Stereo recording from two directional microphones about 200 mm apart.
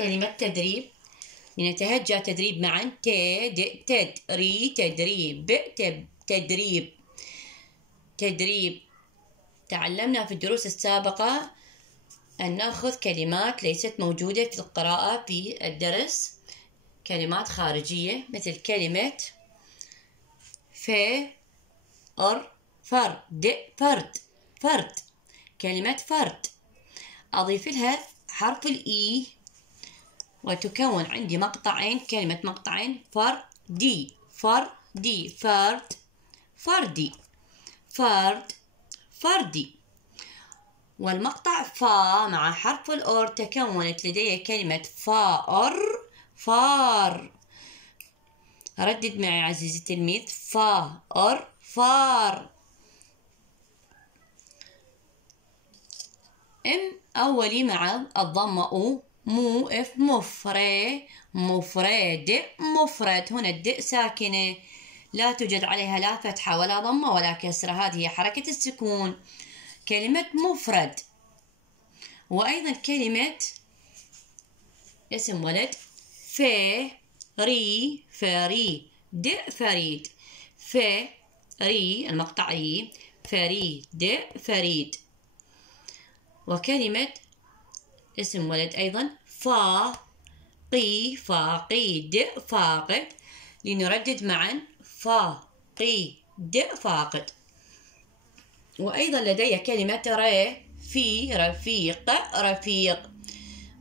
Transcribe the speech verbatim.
كلمة تدريب لنتهجى تدريب معا. ت د تد ري تدريب تب تدريب تدريب. تعلمنا في الدروس السابقة أن نأخذ كلمات ليست موجودة في القراءة في الدرس، كلمات خارجية مثل كلمة ف أر فرد فرد فرد. كلمة فرد أضيف لها حرف الإي وتكون عندي مقطعين، كلمة مقطعين فردي فردي فرد فردي فرد فردي. والمقطع فا مع حرف الأر تكونت لدي كلمة فار فار. ردد معي عزيزي التلميذ فار فار. ام أولي مع الضمة أو مو اف مفرد مفرد مفرد. هنا الدء ساكنة لا توجد عليها لا فتحة ولا ضمة ولا كسرة، هذه هي حركة السكون. كلمة مفرد. وأيضا كلمة اسم ولد ف ري فري د فريد ف ري المقطعي فريد فريد. وكلمة اسم ولد أيضا فا قي فاقيد فاقد. لنردد معا فاقيد فاقد. وأيضا لدي كلمة ر في رفيق رفيق.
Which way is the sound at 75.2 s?
55° left (ahead or behind).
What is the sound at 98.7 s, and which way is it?
Speech, 50° left (ahead or behind).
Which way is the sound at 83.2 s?
55° left (ahead or behind).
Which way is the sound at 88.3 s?
50° left (ahead or behind).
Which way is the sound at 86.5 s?
50° left (ahead or behind).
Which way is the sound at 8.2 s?
55° left (ahead or behind).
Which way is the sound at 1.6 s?
50° left (ahead or behind).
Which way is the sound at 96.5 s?
55° left (ahead or behind).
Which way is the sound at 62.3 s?
55° left (ahead or behind).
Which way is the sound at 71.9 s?
55° left (ahead or behind).